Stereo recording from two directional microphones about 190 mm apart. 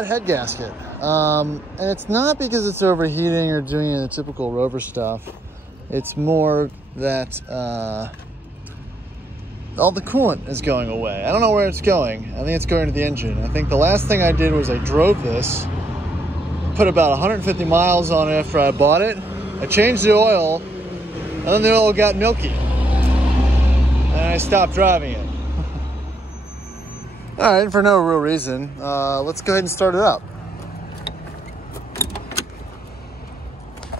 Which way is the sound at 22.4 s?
10° right (ahead or behind).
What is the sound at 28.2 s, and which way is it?
Speech, 10° left (ahead or behind).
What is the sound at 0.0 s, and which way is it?
Speech, 15° right (ahead or behind).